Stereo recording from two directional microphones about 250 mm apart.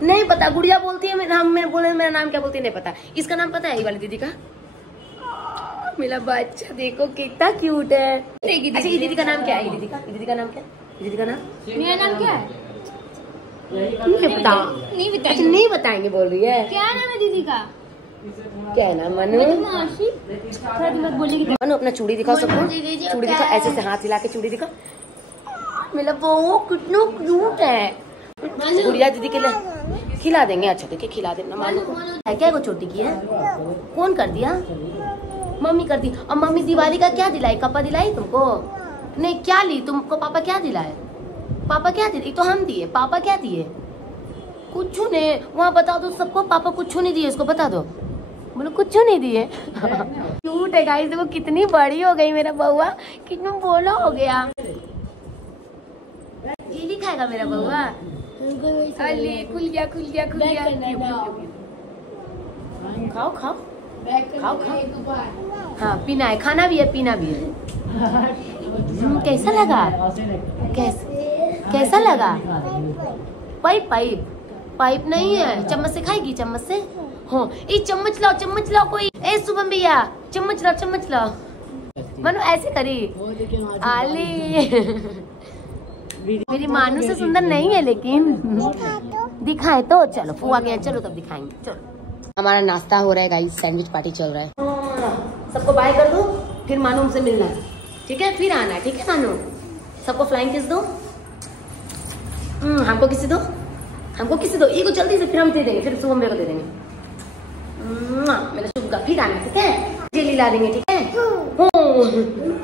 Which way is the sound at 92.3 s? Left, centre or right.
Centre.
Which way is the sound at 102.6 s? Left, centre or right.
Centre.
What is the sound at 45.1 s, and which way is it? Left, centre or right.
A woman's voice, centre.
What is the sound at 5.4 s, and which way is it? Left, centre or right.
A woman's voice, centre.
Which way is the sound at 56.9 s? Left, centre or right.
Centre.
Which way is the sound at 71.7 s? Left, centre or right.
Centre.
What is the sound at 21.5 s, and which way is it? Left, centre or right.
A woman's voice, centre.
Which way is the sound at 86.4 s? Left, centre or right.
Centre.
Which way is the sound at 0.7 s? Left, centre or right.
Centre.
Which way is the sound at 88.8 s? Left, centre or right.
Centre.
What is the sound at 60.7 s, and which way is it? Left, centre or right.
Speech, left.